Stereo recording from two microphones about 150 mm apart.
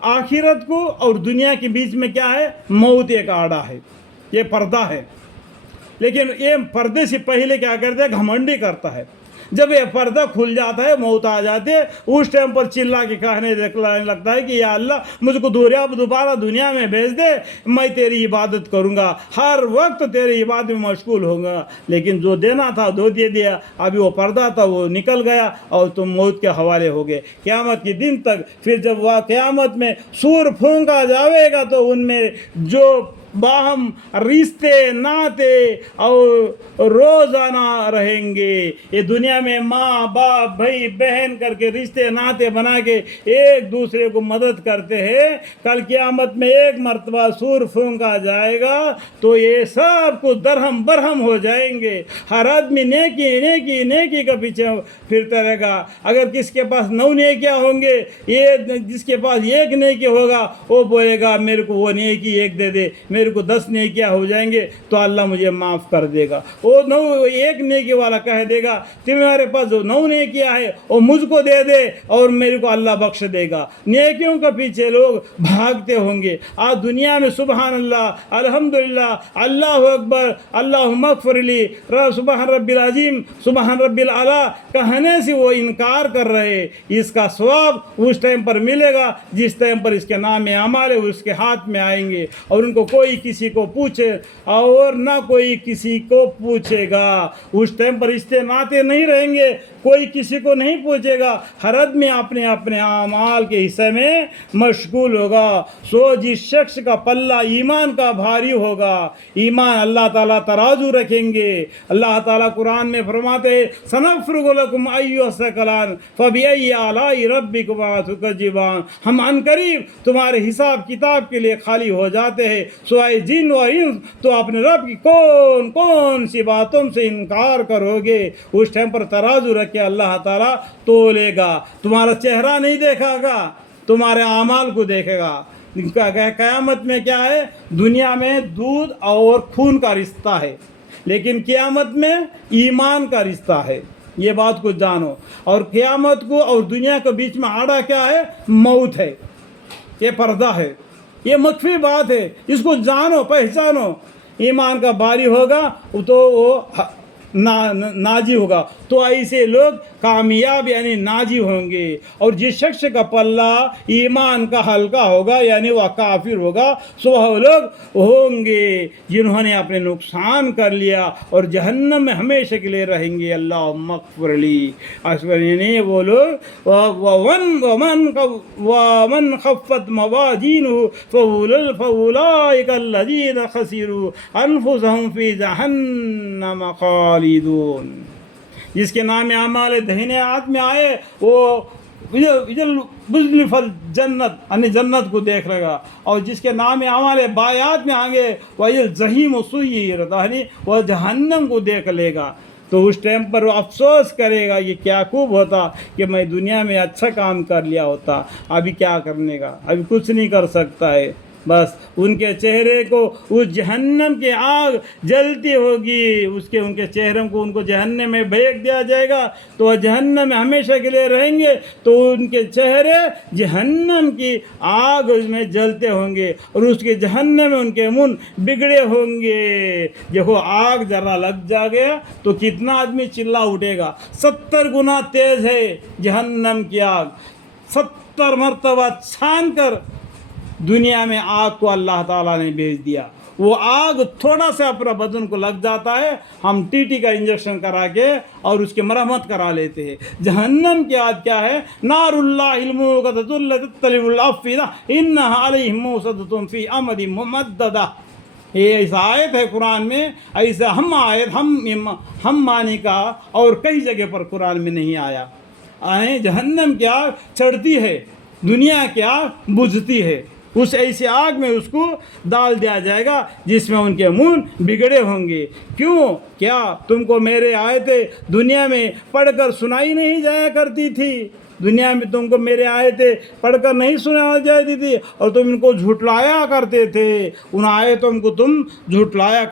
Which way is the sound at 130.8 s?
20° left (ahead or behind).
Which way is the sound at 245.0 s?
35° left (ahead or behind).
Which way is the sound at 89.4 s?
45° left (ahead or behind).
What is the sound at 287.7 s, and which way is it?
Speech, 50° left (ahead or behind).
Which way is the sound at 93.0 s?
20° right (ahead or behind).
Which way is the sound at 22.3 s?
45° left (ahead or behind).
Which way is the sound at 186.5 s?
45° left (ahead or behind).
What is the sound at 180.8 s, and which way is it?
Speech, 20° left (ahead or behind).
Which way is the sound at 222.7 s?
40° left (ahead or behind).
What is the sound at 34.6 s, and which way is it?
A man's voice, 35° left (ahead or behind).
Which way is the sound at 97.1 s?
45° left (ahead or behind).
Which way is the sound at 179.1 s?
40° left (ahead or behind).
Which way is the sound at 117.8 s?
45° left (ahead or behind).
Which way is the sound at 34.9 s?
50° left (ahead or behind).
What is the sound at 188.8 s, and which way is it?
A man's voice, 45° left (ahead or behind).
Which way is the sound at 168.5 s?
45° left (ahead or behind).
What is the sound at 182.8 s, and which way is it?
A man's voice, 50° left (ahead or behind).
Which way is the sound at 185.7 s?
30° left (ahead or behind).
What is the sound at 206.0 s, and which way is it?
A man's voice, 40° left (ahead or behind).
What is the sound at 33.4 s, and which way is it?
A man's voice, 50° left (ahead or behind).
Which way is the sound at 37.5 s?
50° left (ahead or behind).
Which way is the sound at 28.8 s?
45° left (ahead or behind).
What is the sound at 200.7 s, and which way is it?
A man's voice, 40° left (ahead or behind).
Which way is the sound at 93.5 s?
35° left (ahead or behind).